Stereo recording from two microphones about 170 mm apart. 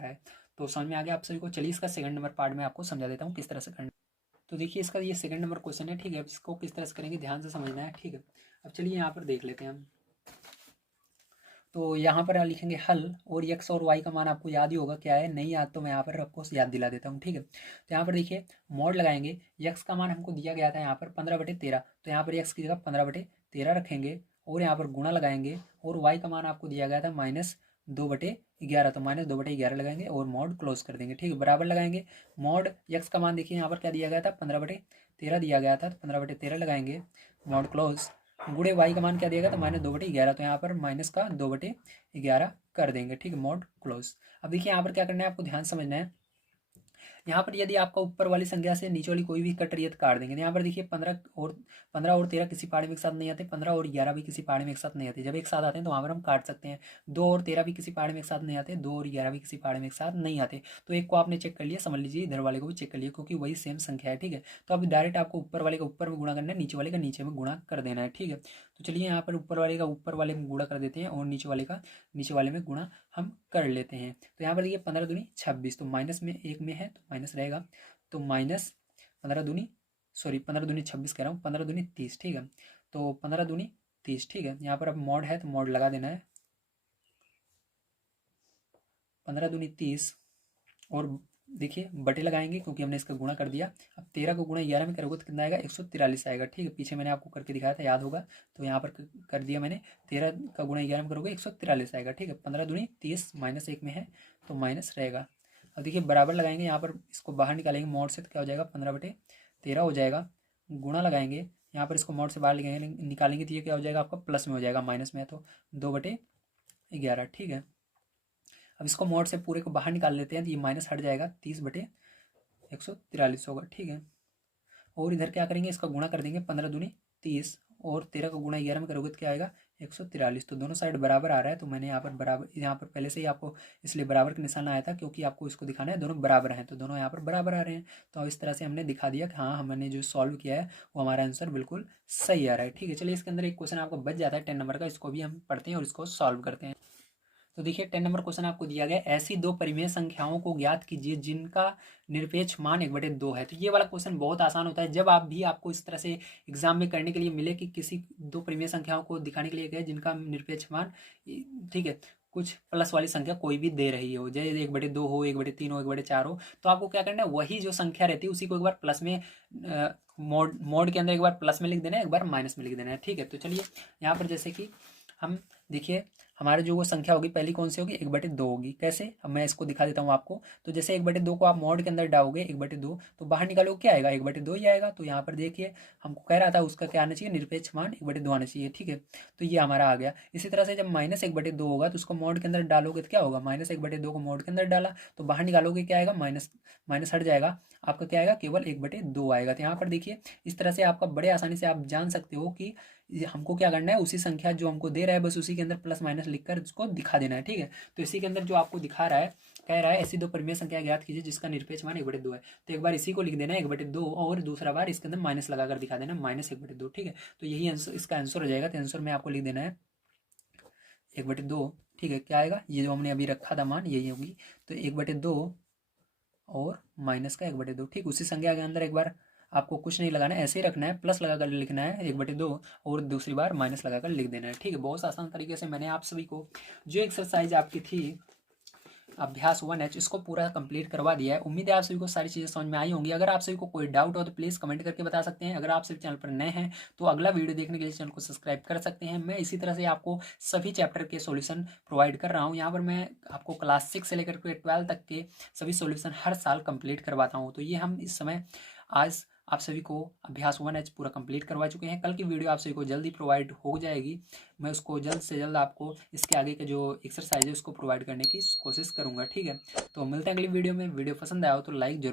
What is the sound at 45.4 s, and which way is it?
Speech, 50° right (ahead or behind).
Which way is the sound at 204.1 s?
60° right (ahead or behind).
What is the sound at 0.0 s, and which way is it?
Speech, 50° right (ahead or behind).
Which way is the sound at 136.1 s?
45° right (ahead or behind).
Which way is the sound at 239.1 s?
30° right (ahead or behind).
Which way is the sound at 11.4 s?
55° right (ahead or behind).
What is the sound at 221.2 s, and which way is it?
Speech, 50° right (ahead or behind).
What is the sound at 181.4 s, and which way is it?
Speech, 50° right (ahead or behind).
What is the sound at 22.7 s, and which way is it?
Speech, 55° right (ahead or behind).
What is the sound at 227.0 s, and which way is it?
Speech, 55° right (ahead or behind).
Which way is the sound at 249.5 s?
30° right (ahead or behind).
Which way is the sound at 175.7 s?
45° right (ahead or behind).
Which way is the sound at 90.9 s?
40° right (ahead or behind).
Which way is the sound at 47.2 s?
40° right (ahead or behind).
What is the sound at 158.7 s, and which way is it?
Speech, 45° right (ahead or behind).